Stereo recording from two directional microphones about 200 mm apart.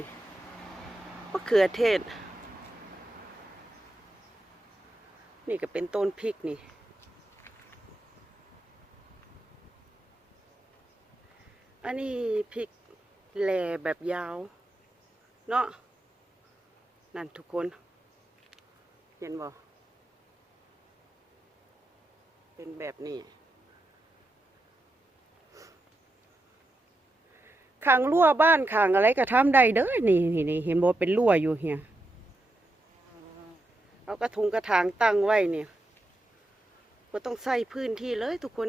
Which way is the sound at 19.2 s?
15° right (ahead or behind).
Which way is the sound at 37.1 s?
5° right (ahead or behind).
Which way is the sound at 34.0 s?
5° right (ahead or behind).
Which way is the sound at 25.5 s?
15° right (ahead or behind).